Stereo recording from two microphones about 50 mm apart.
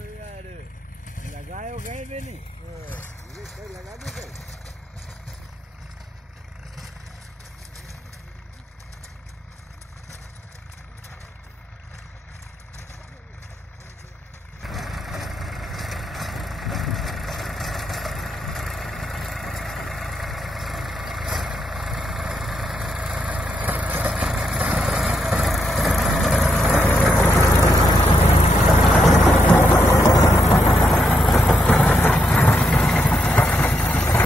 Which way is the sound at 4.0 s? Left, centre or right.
Centre.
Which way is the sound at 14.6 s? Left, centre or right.
Centre.